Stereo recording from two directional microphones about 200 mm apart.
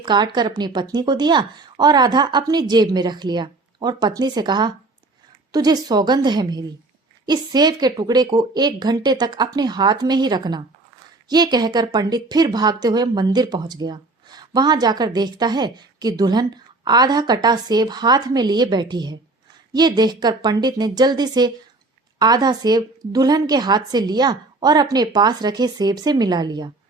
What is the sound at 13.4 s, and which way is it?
A woman's voice, 20° right (ahead or behind).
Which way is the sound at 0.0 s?
20° right (ahead or behind).